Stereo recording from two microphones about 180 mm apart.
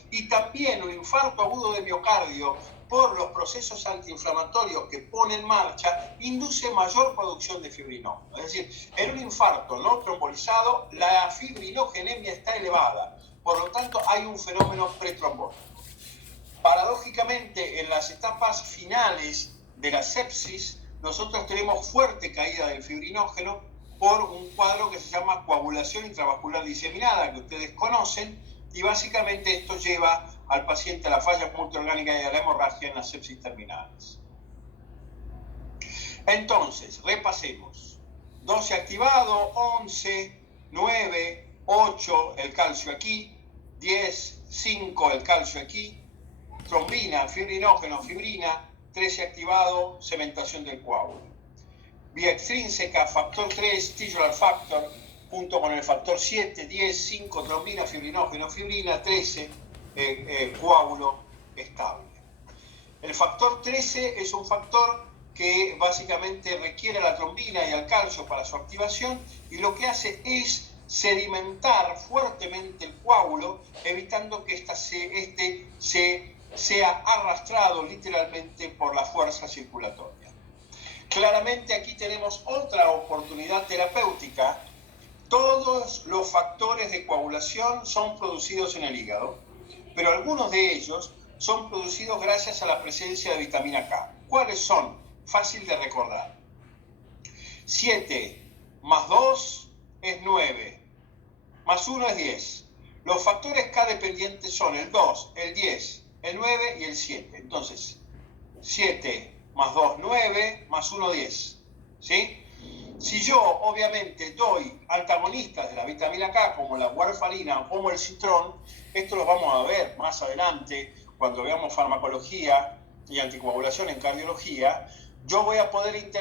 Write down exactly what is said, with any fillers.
Y también un infarto agudo de miocardio por los procesos antiinflamatorios que pone en marcha, induce mayor producción de fibrinógeno. Es decir, en un infarto no trombolizado, la fibrinogenemia está elevada. Por lo tanto, hay un fenómeno pretrombótico. Paradójicamente, en las etapas finales de la sepsis, nosotros tenemos fuerte caída del fibrinógeno por un cuadro que se llama coagulación intravascular diseminada, que ustedes conocen, y básicamente esto lleva al paciente a la falla multiorgánica y a la hemorragia en las sepsis terminales. Entonces, repasemos. doce activado, once, nueve, ocho, el calcio aquí, diez, cinco, el calcio aquí, trombina, fibrinógeno, fibrina, trece activado, cementación del coágulo. Vía extrínseca, factor tres, tisular factor, junto con el factor siete, diez, cinco, trombina, fibrinógeno, fibrina, trece, eh, eh, coágulo estable. El factor trece es un factor que básicamente requiere a la trombina y al calcio para su activación, y lo que hace es sedimentar fuertemente el coágulo, evitando que esta se, este se, sea arrastrado literalmente por la fuerza circulatoria. Claramente aquí tenemos otra oportunidad terapéutica. Todos los factores de coagulación son producidos en el hígado, pero algunos de ellos son producidos gracias a la presencia de vitamina K. ¿Cuáles son? Fácil de recordar. siete más dos es nueve, más uno es diez. Los factores K dependientes son el dos, el diez, el nueve y el siete. Entonces, siete más dos, nueve, más uno, diez. ¿Sí? Si yo, obviamente, doy antagonistas de la vitamina K, como la warfarina o como el citrón, esto lo vamos a ver más adelante, cuando veamos farmacología y anticoagulación en cardiología, yo voy a poder interpretar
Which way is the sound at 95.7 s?
35° right (ahead or behind).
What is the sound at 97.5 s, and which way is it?
A woman's voice, 35° right (ahead or behind).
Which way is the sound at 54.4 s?
60° right (ahead or behind).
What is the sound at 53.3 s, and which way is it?
Speech, 35° right (ahead or behind).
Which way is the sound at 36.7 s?
65° right (ahead or behind).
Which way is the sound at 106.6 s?
35° right (ahead or behind).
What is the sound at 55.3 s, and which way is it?
Speech, 35° right (ahead or behind).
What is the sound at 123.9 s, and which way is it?
A man's voice, 35° right (ahead or behind).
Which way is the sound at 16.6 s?
35° right (ahead or behind).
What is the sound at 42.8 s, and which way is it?
Speech, 65° right (ahead or behind).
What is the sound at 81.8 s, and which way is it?
A man's voice, 35° right (ahead or behind).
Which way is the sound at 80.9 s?
35° right (ahead or behind).